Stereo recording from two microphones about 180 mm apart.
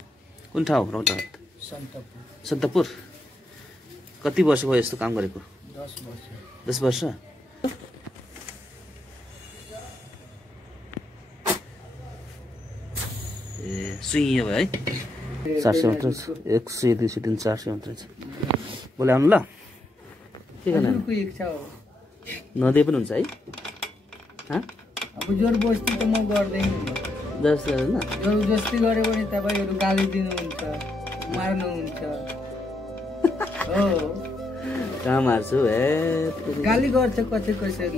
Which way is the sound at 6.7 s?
Centre (ahead or behind).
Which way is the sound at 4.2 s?
5° right (ahead or behind).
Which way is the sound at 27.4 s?
5° left (ahead or behind).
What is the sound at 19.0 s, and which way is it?
Speech, 15° right (ahead or behind).